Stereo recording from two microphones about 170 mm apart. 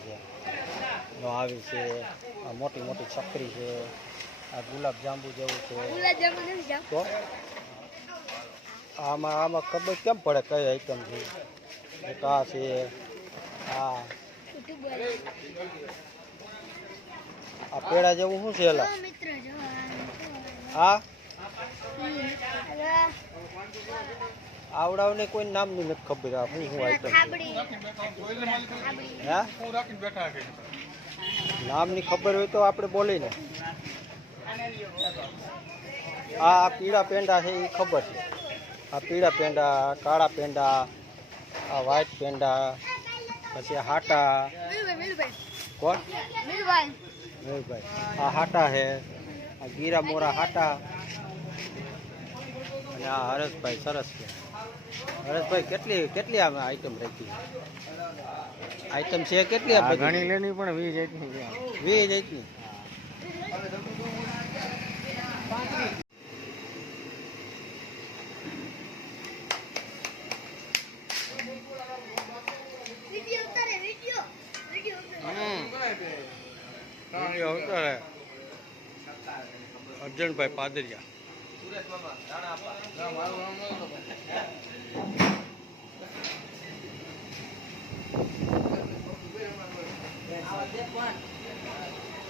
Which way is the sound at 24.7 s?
10° left (ahead or behind).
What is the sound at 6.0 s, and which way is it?
Speech, 60° left (ahead or behind).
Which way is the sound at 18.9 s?
90° left.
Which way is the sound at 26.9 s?
65° left (ahead or behind).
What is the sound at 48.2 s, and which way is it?
Speech, 15° left (ahead or behind).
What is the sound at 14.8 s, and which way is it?
Speech, 55° left (ahead or behind).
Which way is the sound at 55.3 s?
15° left (ahead or behind).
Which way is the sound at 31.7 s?
5° left (ahead or behind).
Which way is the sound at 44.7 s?
90° left.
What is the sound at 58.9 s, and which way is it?
Speech, 25° left (ahead or behind).